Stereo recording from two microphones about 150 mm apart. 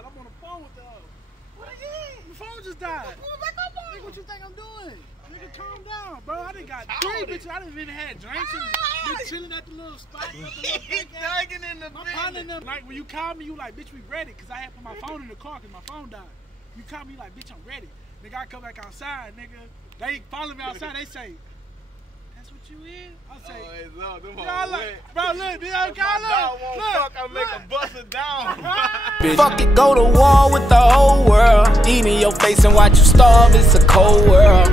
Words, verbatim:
I'm on the phone with the other. What again? The phone just died. Pull it back up on. Nigga, what you think I'm doing? Nigga, calm down, bro. I done got three bitches. I done even had drinks and been chilling at the little spot. Thugging in the my partner them. Like, when you call me, you like, bitch, we ready. Because I had put my phone in the car because my phone died. You call me like, bitch, I'm ready. Nigga, I come back outside, nigga. They follow me outside. They say, that's what you is? I say, oh, it's up. Them y'all like, bro, look, they don't call up. Look, fuck, I make a buster down. Fuck it, go to war with the whole world. Eat in your face and watch you starve. It's a cold world.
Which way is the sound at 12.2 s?
30° left (ahead or behind).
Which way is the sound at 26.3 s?
25° right (ahead or behind).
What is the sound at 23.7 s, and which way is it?
Speech, 25° right (ahead or behind).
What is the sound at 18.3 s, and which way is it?
Music, centre (ahead or behind).